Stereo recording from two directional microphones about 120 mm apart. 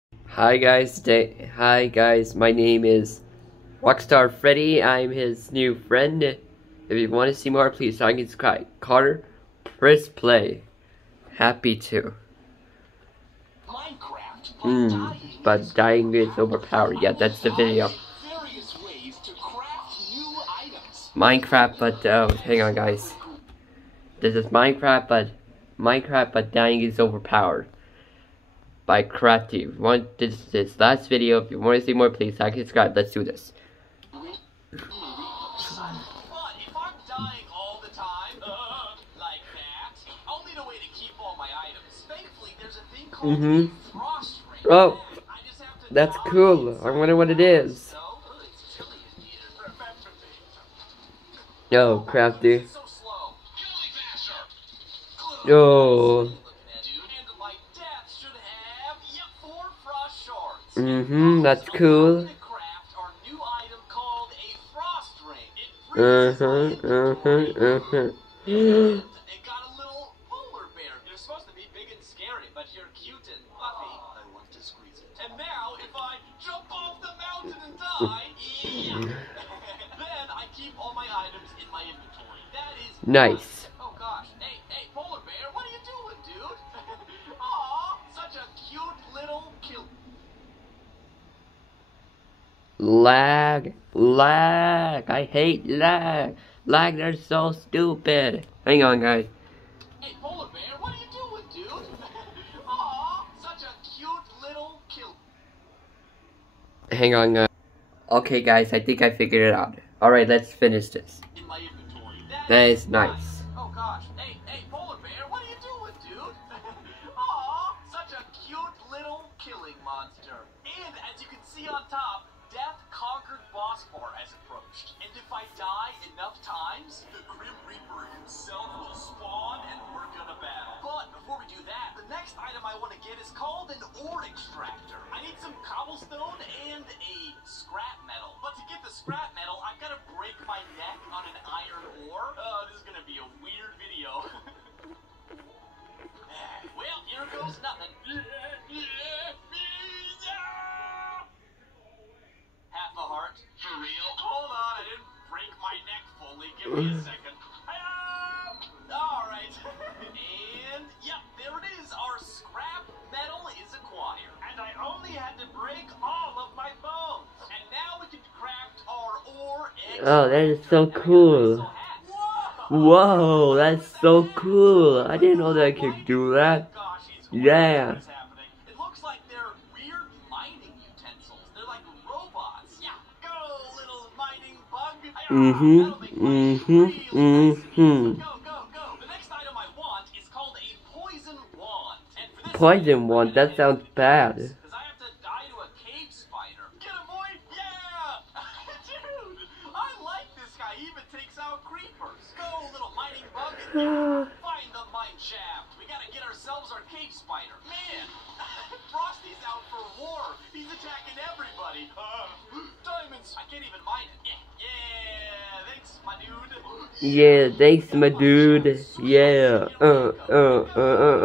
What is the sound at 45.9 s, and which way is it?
Speech, centre (ahead or behind).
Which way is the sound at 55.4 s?
10° left (ahead or behind).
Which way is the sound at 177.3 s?
10° right (ahead or behind).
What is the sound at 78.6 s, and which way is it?
Speech, centre (ahead or behind).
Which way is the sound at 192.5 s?
15° right (ahead or behind).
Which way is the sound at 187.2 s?
10° right (ahead or behind).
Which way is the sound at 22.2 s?
5° right (ahead or behind).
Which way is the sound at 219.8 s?
30° right (ahead or behind).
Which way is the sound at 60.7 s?
10° left (ahead or behind).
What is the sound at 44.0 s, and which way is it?
Music, 5° right (ahead or behind).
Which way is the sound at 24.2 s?
20° right (ahead or behind).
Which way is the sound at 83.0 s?
5° left (ahead or behind).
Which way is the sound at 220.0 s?
10° right (ahead or behind).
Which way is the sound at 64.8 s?
25° right (ahead or behind).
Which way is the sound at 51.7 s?
5° left (ahead or behind).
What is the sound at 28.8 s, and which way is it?
Speech, 5° right (ahead or behind).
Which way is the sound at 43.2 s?
Centre (ahead or behind).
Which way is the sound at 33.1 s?
25° right (ahead or behind).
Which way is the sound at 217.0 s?
20° right (ahead or behind).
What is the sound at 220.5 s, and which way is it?
Speech, centre (ahead or behind).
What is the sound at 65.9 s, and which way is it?
Speech, 10° left (ahead or behind).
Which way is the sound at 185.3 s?
Centre (ahead or behind).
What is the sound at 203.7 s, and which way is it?
Speech, 15° right (ahead or behind).